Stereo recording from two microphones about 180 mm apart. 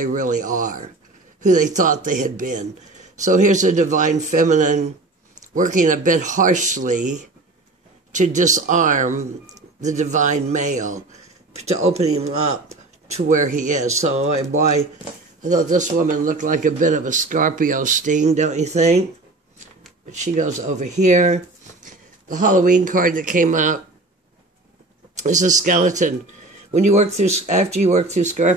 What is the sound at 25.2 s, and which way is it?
A man's voice, 45° right (ahead or behind).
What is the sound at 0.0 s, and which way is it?
Speech, 45° right (ahead or behind).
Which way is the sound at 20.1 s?
40° right (ahead or behind).